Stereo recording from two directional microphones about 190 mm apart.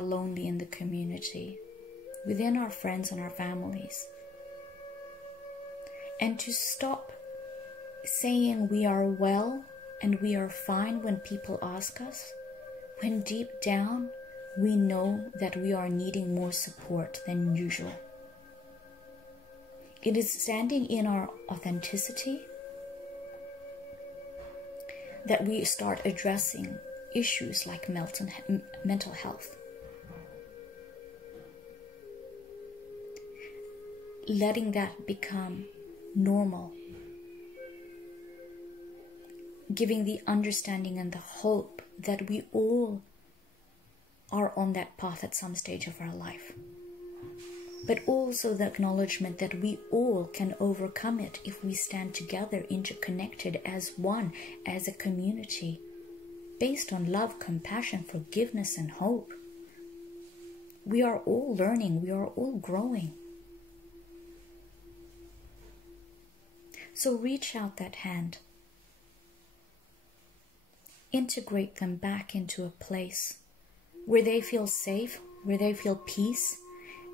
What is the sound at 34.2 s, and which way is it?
Speech, 50° left (ahead or behind).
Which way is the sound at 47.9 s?
45° left (ahead or behind).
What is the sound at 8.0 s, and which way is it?
A woman's voice, 45° left (ahead or behind).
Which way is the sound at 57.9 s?
45° left (ahead or behind).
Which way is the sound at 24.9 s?
45° left (ahead or behind).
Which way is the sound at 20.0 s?
45° left (ahead or behind).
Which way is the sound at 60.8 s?
50° left (ahead or behind).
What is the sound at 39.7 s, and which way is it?
Speech, 45° left (ahead or behind).